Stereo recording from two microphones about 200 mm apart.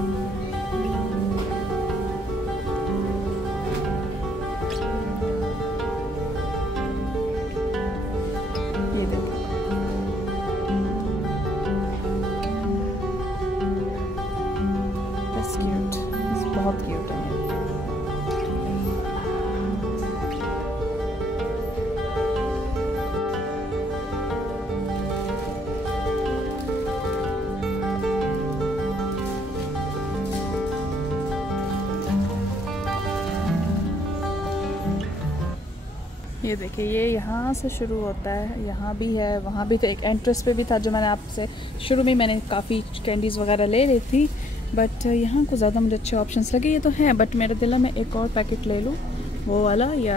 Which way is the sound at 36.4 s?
15° left (ahead or behind).